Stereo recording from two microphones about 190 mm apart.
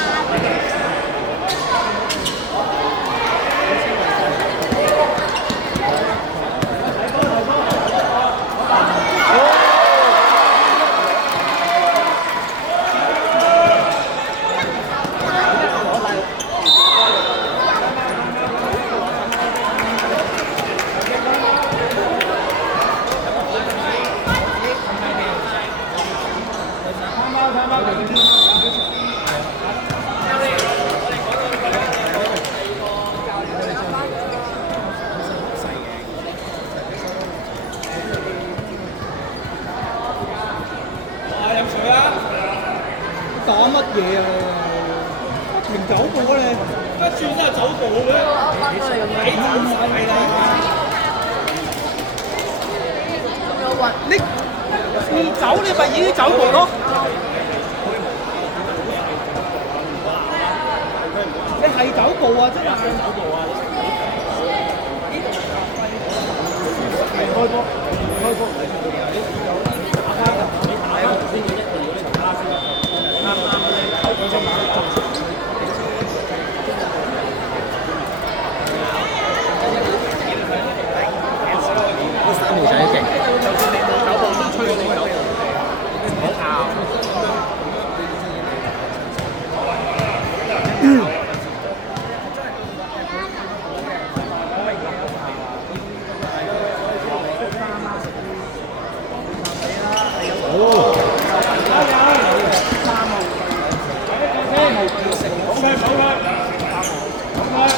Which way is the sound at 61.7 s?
60° left (ahead or behind).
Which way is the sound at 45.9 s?
60° left (ahead or behind).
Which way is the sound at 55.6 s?
Centre (ahead or behind).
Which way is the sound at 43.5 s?
60° left (ahead or behind).